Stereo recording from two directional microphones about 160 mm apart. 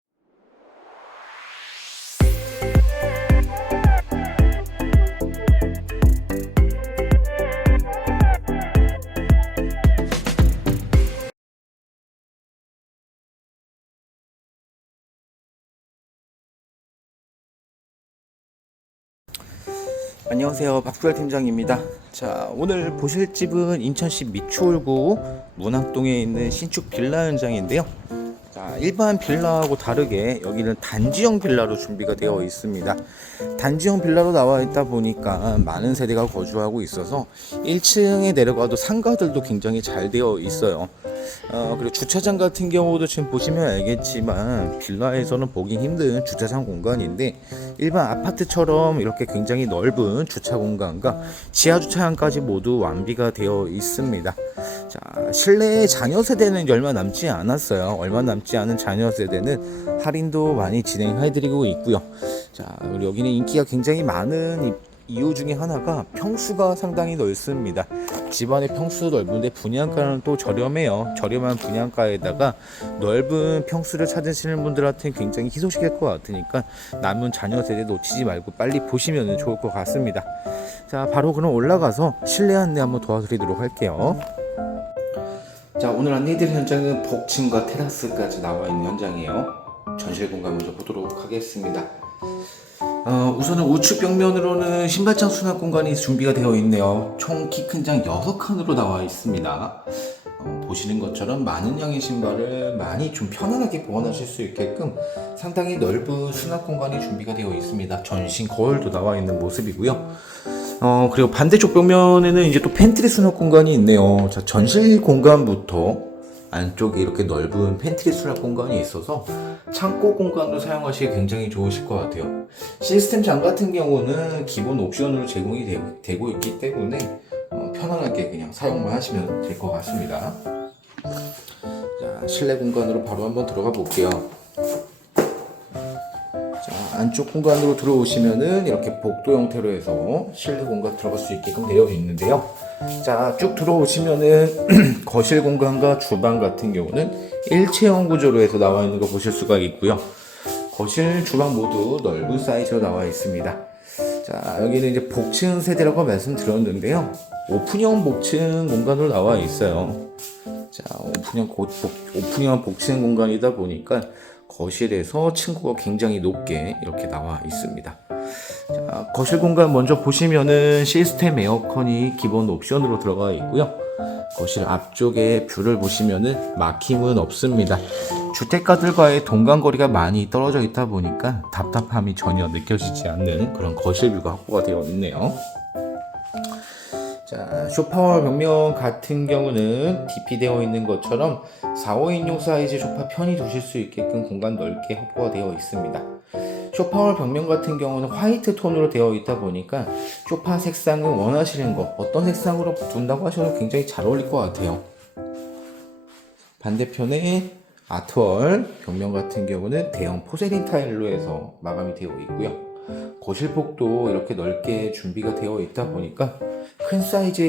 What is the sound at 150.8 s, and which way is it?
Speech, 10° right (ahead or behind).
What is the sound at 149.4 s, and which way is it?
Speech, centre (ahead or behind).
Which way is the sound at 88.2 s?
10° right (ahead or behind).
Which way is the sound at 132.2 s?
30° right (ahead or behind).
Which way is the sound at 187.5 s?
20° right (ahead or behind).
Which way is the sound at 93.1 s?
15° right (ahead or behind).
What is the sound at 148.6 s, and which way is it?
Speech, 20° left (ahead or behind).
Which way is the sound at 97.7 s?
35° left (ahead or behind).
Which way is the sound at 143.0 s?
10° right (ahead or behind).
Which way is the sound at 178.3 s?
10° right (ahead or behind).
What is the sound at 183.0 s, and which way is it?
Speech, 45° right (ahead or behind).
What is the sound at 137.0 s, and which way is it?
Speech, 30° right (ahead or behind).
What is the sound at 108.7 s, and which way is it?
Speech, 15° right (ahead or behind).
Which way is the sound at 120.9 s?
Centre (ahead or behind).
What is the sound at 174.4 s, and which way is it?
Speech, 35° right (ahead or behind).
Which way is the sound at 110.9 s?
5° right (ahead or behind).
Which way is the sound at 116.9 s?
25° right (ahead or behind).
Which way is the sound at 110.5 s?
25° right (ahead or behind).